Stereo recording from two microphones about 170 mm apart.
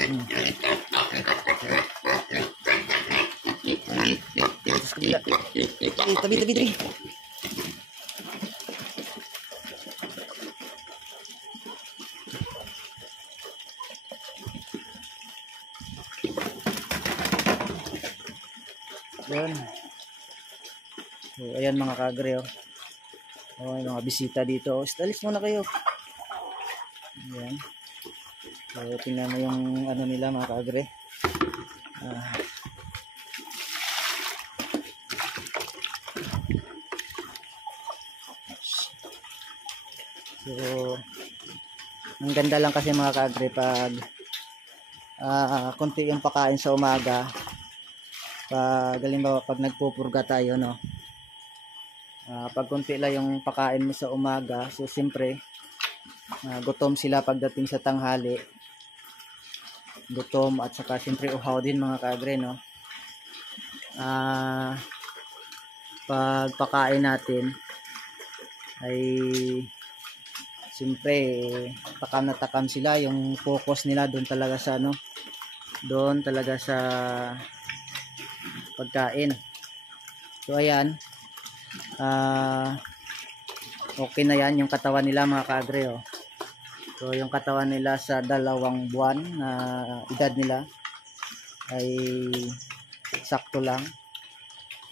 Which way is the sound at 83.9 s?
10° left (ahead or behind).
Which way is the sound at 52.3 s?
10° left (ahead or behind).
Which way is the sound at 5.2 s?
40° right (ahead or behind).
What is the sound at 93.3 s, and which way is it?
Speech, 15° left (ahead or behind).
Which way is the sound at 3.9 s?
Centre (ahead or behind).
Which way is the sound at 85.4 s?
5° right (ahead or behind).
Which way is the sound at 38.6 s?
15° right (ahead or behind).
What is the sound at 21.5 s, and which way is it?
Speech, 5° left (ahead or behind).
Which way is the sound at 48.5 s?
20° right (ahead or behind).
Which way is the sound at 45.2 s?
25° right (ahead or behind).